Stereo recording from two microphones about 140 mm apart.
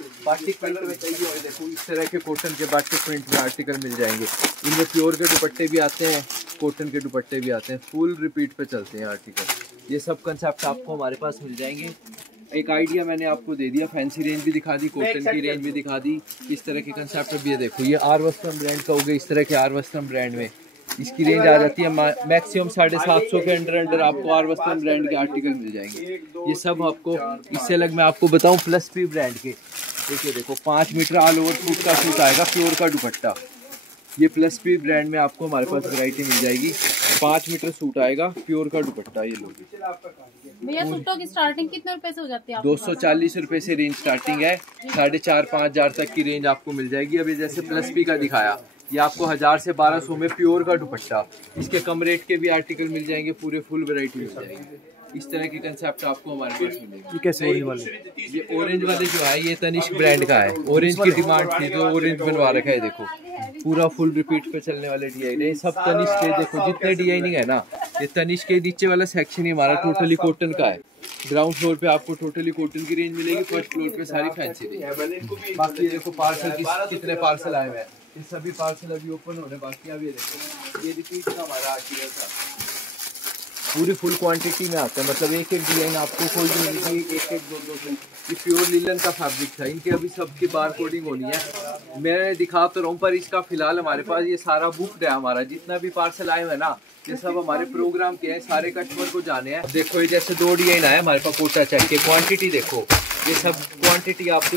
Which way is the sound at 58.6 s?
90° right.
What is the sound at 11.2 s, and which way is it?
Speech, 45° right (ahead or behind).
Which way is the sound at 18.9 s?
90° right.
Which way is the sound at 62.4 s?
70° right (ahead or behind).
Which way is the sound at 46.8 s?
15° right (ahead or behind).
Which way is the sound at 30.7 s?
90° right.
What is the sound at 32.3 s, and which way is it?
Speech, 55° right (ahead or behind).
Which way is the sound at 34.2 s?
70° right (ahead or behind).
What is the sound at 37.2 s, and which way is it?
Speech, 45° right (ahead or behind).